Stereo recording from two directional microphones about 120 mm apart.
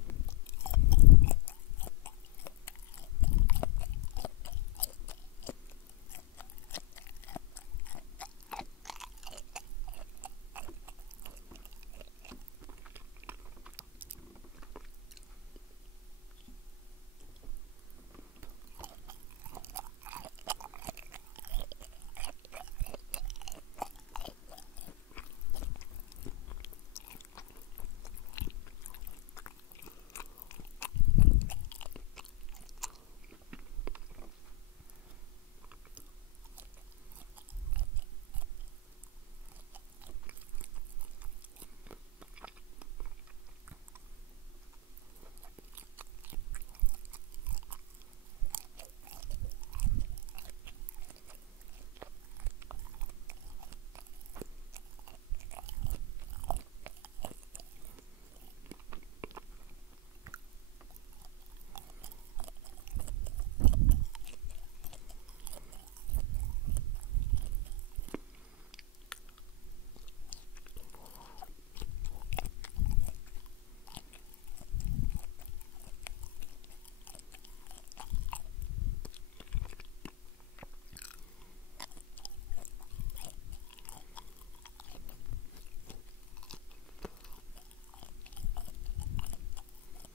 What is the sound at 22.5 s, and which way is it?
Chewing, 10° right (ahead or behind).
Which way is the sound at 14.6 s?
5° right (ahead or behind).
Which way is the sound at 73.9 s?
15° left (ahead or behind).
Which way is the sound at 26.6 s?
25° left (ahead or behind).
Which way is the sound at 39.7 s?
15° right (ahead or behind).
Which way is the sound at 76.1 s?
20° left (ahead or behind).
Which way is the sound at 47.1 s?
15° right (ahead or behind).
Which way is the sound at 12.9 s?
20° right (ahead or behind).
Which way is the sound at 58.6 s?
20° right (ahead or behind).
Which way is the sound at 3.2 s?
20° left (ahead or behind).